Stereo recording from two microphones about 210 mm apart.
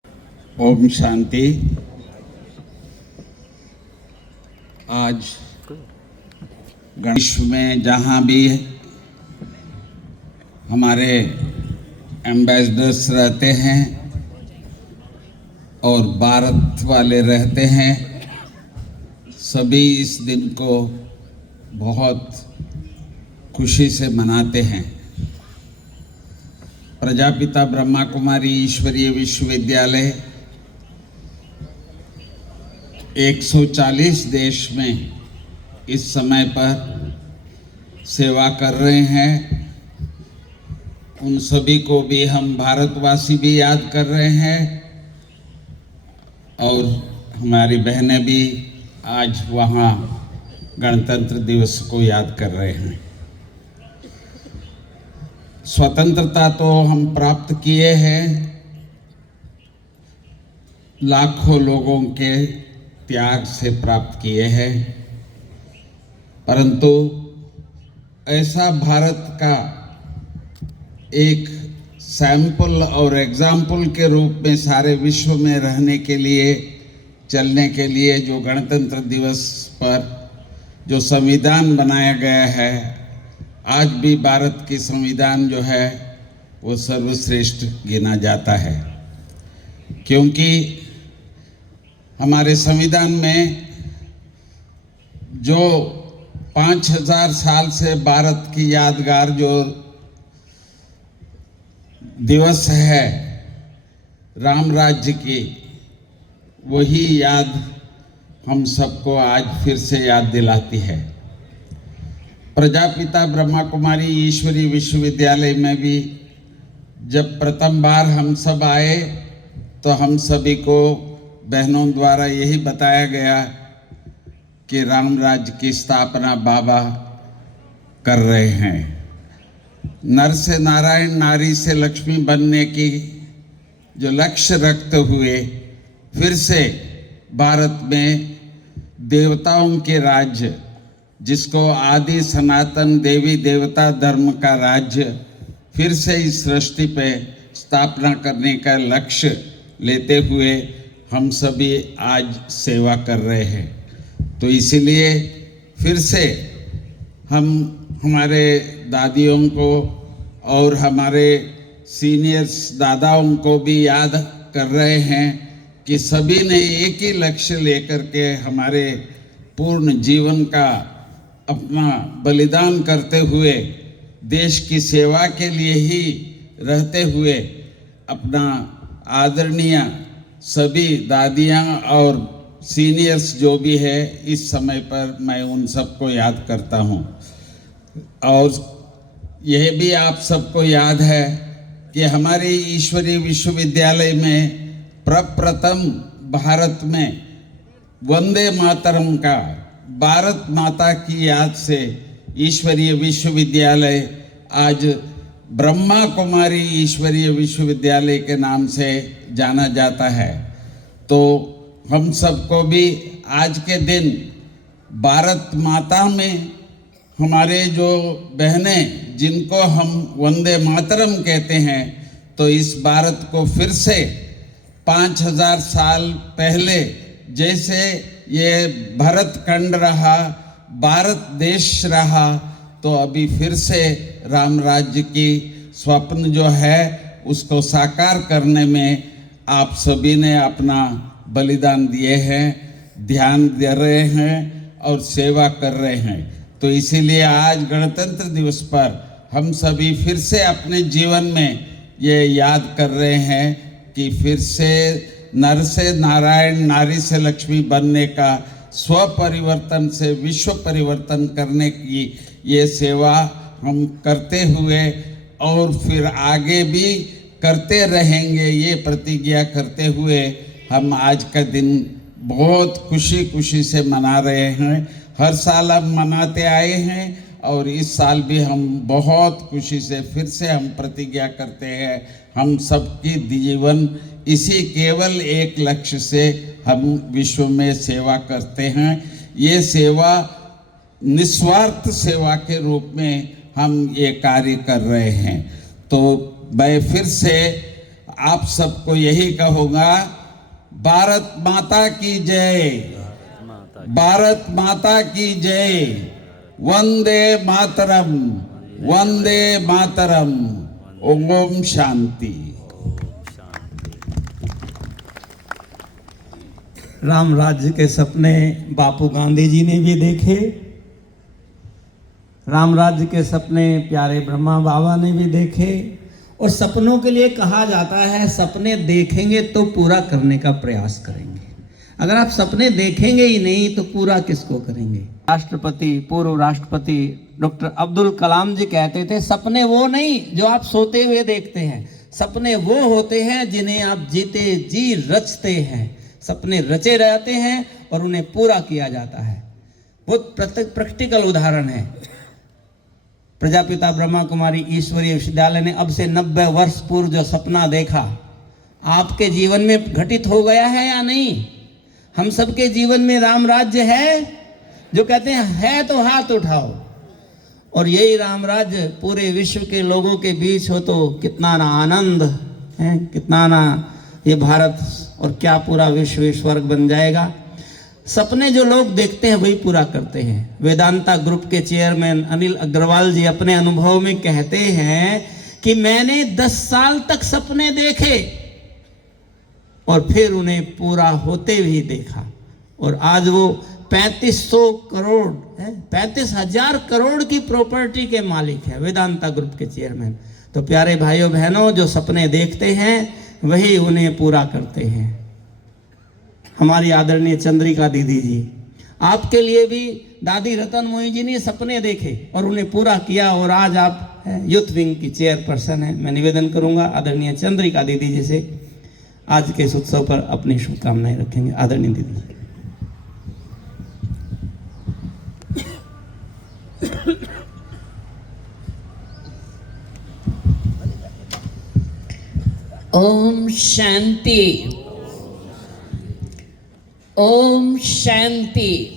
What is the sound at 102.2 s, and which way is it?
A man's voice, 45° left (ahead or behind).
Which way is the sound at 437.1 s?
45° left (ahead or behind).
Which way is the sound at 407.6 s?
50° left (ahead or behind).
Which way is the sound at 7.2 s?
45° left (ahead or behind).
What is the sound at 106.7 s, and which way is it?
A man's voice, 50° left (ahead or behind).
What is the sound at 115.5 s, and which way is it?
A man's voice, 50° left (ahead or behind).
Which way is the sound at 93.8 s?
45° left (ahead or behind).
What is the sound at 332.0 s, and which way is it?
A man's voice, 55° right (ahead or behind).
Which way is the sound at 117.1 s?
50° left (ahead or behind).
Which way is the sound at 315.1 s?
Centre (ahead or behind).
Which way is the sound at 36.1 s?
50° left (ahead or behind).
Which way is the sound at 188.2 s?
45° left (ahead or behind).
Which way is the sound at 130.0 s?
50° left (ahead or behind).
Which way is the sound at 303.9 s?
45° left (ahead or behind).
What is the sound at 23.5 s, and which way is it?
A man's voice, 45° left (ahead or behind).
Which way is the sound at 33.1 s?
50° left (ahead or behind).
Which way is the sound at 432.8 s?
45° left (ahead or behind).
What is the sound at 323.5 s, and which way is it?
Mantra, 5° right (ahead or behind).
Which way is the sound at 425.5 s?
35° left (ahead or behind).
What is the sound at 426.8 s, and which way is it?
Cough, 40° left (ahead or behind).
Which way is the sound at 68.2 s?
55° left (ahead or behind).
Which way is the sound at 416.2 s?
50° left (ahead or behind).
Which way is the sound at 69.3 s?
50° left (ahead or behind).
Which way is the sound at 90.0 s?
50° left (ahead or behind).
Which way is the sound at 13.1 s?
45° left (ahead or behind).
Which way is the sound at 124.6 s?
50° left (ahead or behind).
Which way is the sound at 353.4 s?
45° left (ahead or behind).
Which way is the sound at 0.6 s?
60° left (ahead or behind).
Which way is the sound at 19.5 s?
45° left (ahead or behind).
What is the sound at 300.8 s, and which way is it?
A man's voice, 45° left (ahead or behind).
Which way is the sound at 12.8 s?
70° left (ahead or behind).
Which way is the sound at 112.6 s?
50° left (ahead or behind).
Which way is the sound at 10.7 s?
60° left (ahead or behind).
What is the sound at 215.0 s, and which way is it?
A man's voice, 50° left (ahead or behind).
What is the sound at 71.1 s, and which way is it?
A man's voice, 50° left (ahead or behind).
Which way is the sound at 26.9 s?
45° left (ahead or behind).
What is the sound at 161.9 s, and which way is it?
A man's voice, 45° left (ahead or behind).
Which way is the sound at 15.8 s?
45° left (ahead or behind).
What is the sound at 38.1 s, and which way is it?
A man's voice, 50° left (ahead or behind).